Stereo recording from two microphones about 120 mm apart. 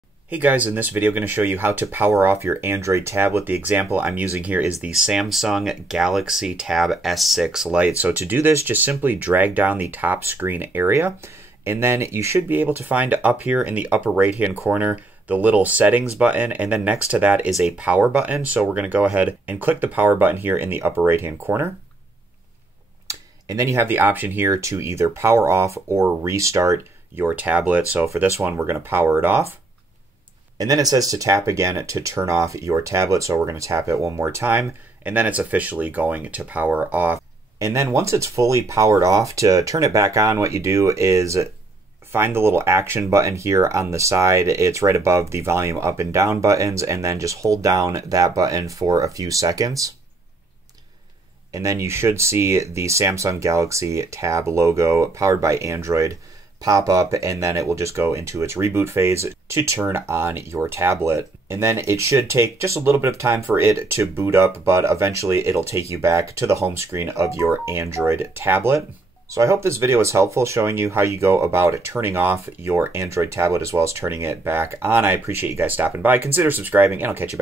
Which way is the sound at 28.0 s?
25° right (ahead or behind).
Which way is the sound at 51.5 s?
25° right (ahead or behind).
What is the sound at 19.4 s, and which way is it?
Speech, 15° right (ahead or behind).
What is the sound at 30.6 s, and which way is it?
Speech, 30° right (ahead or behind).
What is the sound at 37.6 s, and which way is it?
Speech, 25° right (ahead or behind).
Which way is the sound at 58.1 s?
25° right (ahead or behind).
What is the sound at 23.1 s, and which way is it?
Speech, 25° right (ahead or behind).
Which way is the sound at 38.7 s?
25° right (ahead or behind).